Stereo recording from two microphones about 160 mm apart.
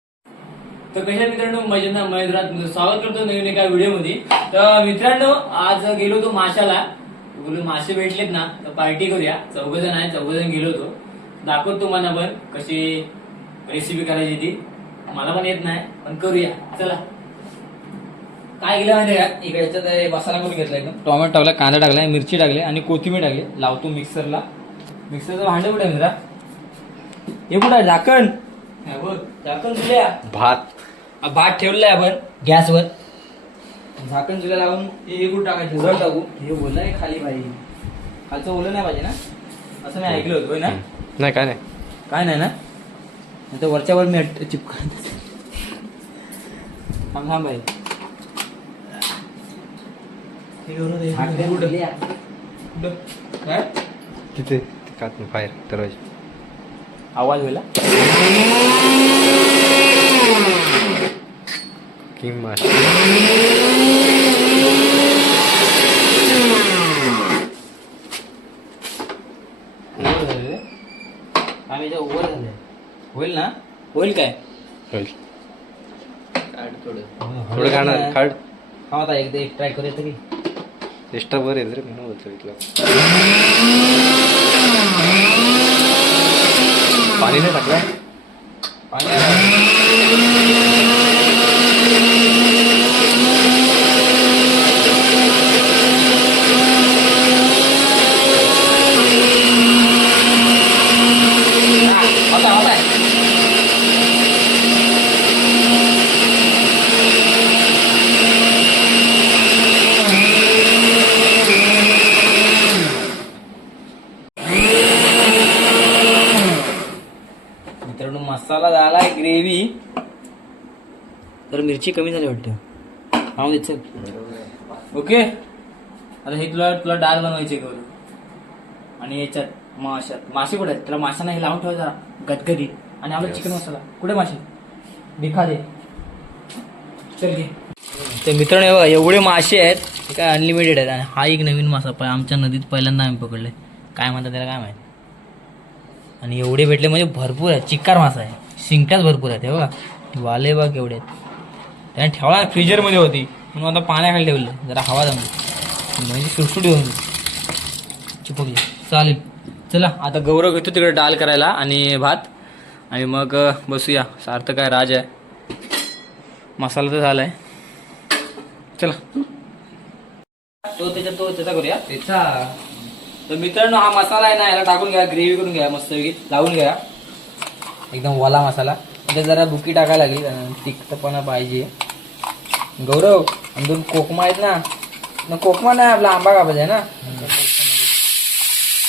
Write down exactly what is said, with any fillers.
तर कशा मित्रांनो, मजेदार मजेदार स्वागत करतो नवीन एका व्हिडिओमध्ये. तर मित्रांनो, आज गेलो होतो माशाला. बोलू मासे भेटलेत ना तर पार्टी करूया. चौघ जण आहे, चौघ जण गेलो होतो. दाखवतो तुम्हाला पण कशी रेसिपी करायची ती. मला पण येत नाही पण करूया. चला काय केलं माहिती का, इकडे याच्यात मसाला करून घेतला. एकदम टोमॅटो टाकला, कांदा टाकलाय, मिरची टाकली आणि कोथिंबीर टाकली. लावतो मिक्सरला. मिक्सरचं भांडं कुठे मित्रा? हे कुठं आहे? झाकण झाकण दिल्या. भात भात ठेवलाय आपण गॅसवर. झाकण दिल्या लावून हे कुठं टाकायचं? जळ टाकू. हे बोललाय खाली भाई, खालचं ओलं नाही पाहिजे ना, असं मी ऐकलं होतं ना. नाही काय नाही काय नाही ना, तर वरच्यावर मी चिपका. थांब थांब भाई, तिथे फायर दरवाजा आवाज होईल. किंग माश आम्ही ओव्हर झाले. होईल ना? होईल काय? होईल. थोडं खाणार खाड. हा आता एकदा एक ट्राय करूया तरी. एक्स्ट्रा बर येत रे म्हणून बोलतो. इथलं पाणी नाही टाकलं. पाणी मसाला झालाय ग्रेव्ही. तर मिरची कमी झाली वाटतं. हा चल ओके. आता हे तुला तुला डाळ बनवायची करू. आणि याच्यात माशात मासे कुठे आहेत? त्याला माशांना हे लावून ठेवा जरा गदगदी. आणि आपला चिकन मसाला कुठे? मासे दिखा दे. चल घे. तर मित्रांनो बघा एवढे मासे आहेत, हे काय अनलिमिटेड आहेत. आणि हा एक नवीन मासा आमच्या नदीत पहिल्यांदा आम्ही पकडले. काय म्हणतात त्याला काय माहिती. आणि एवढे भेटले म्हणजे भरपूर आहे. चिक्कार मासा आहे, शिंगट्याच भरपूर आहेत. हे बघा वाले बघ एवढे आहेत. त्याने ठेवला फ्रीजरमध्ये होती म्हणून आता पाण्याखाली ठेवलं जरा हवा जमली म्हणजे सुटसुटी होऊन चिपकली. चालेल चला आता गौरव घेतो तिकडे डाळ करायला आणि भात. आणि मग बसूया. सार्थक काय राज आहे. मसाला तर झाला आहे. चला तो त्याचा तो त्याचा करूया त्याचा. तर मित्रांनो हा मसाला आहे ना, याला टाकून घ्या. ग्रेव्ही करून घ्या मस्त लावून घ्या. एकदम वाला मसाला. म्हणजे जरा बुकी टाकायला लागली, तिखटपणा पाहिजे. गौरव अंदून कोकमा आहेत ना. कोकमा नाही आपला आंबा कापायचा आहे ना.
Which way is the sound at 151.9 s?
10° left (ahead or behind).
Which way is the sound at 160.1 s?
30° left (ahead or behind).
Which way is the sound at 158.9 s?
5° left (ahead or behind).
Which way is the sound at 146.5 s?
10° left (ahead or behind).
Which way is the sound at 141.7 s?
5° left (ahead or behind).